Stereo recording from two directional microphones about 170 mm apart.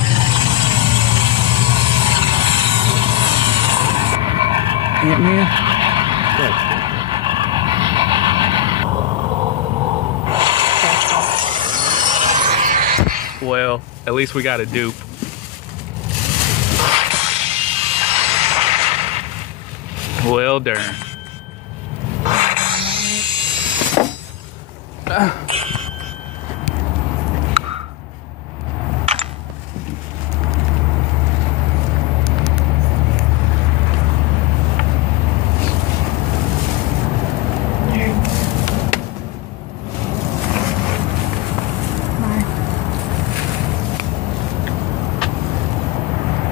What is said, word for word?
Ant-Man? Well, at least we got a dupe. Well done.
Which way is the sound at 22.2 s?
45° right (ahead or behind).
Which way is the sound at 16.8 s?
35° right (ahead or behind).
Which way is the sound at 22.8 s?
30° right (ahead or behind).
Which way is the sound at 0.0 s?
30° right (ahead or behind).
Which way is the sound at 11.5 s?
50° right (ahead or behind).